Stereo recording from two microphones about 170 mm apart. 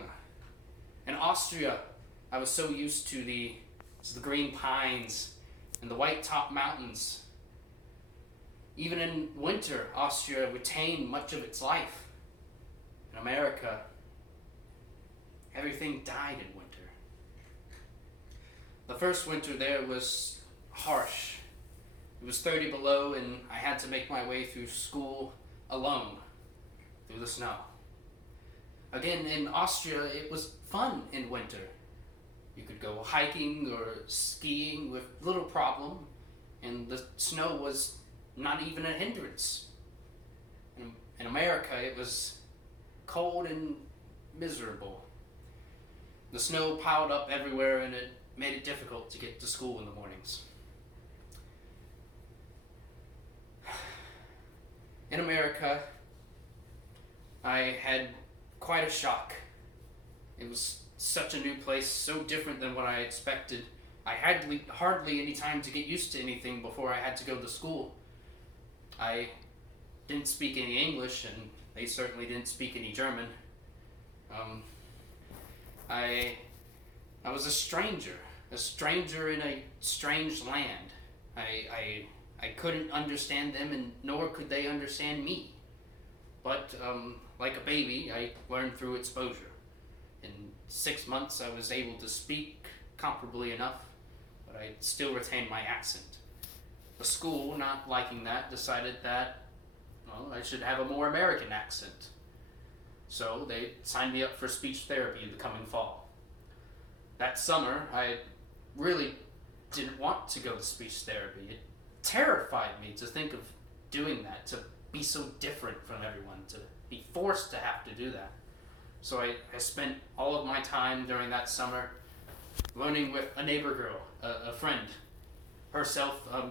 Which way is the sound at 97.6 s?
15° right (ahead or behind).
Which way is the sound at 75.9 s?
15° right (ahead or behind).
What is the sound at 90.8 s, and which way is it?
Speech, 15° right (ahead or behind).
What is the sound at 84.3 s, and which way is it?
Speech, 15° right (ahead or behind).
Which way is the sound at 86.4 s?
15° right (ahead or behind).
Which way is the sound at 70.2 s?
15° right (ahead or behind).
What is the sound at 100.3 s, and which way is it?
Speech, 15° right (ahead or behind).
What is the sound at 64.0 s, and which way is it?
Speech, 15° right (ahead or behind).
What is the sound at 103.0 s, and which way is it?
Speech, 15° right (ahead or behind).